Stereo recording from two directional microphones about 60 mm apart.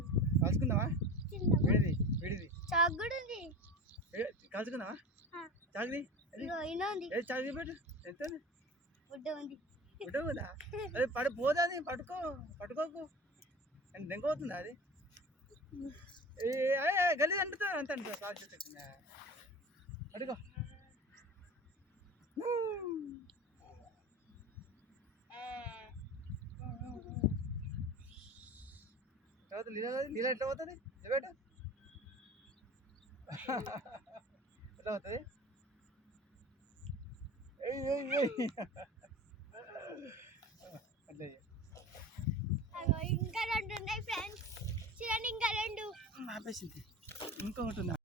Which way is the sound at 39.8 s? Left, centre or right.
Right.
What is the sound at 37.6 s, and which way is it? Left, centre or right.
Speech, right.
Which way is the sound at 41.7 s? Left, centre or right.
Left.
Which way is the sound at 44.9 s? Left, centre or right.
Centre.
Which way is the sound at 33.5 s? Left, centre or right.
Right.